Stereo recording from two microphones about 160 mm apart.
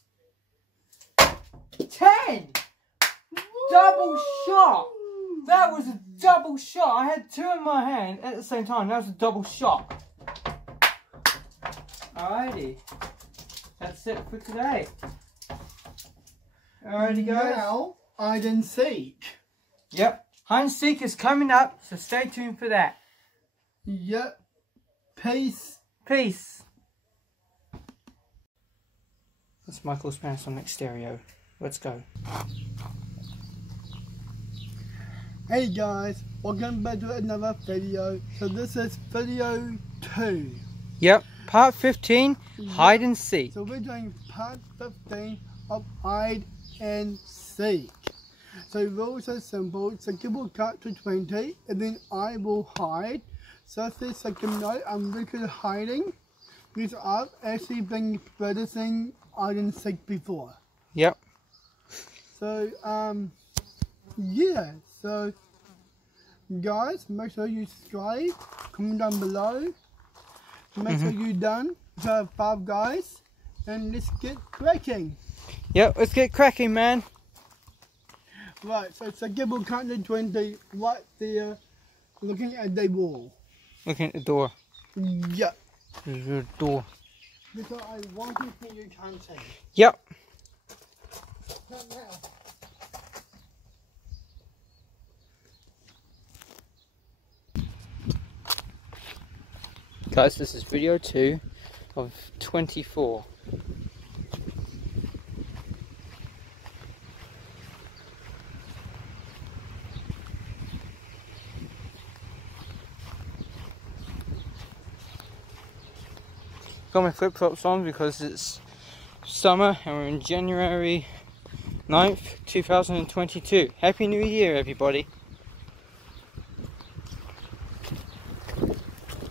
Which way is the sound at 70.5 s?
Centre (ahead or behind).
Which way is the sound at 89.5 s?
5° right (ahead or behind).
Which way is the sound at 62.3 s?
10° left (ahead or behind).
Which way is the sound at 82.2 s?
60° right (ahead or behind).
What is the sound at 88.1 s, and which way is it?
Speech, 15° left (ahead or behind).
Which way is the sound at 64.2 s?
5° left (ahead or behind).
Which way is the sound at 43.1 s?
5° right (ahead or behind).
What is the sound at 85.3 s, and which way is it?
Speech, 55° right (ahead or behind).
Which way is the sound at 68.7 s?
Centre (ahead or behind).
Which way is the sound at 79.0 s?
15° left (ahead or behind).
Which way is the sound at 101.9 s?
30° left (ahead or behind).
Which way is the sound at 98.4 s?
15° left (ahead or behind).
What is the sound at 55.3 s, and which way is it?
Speech, 5° left (ahead or behind).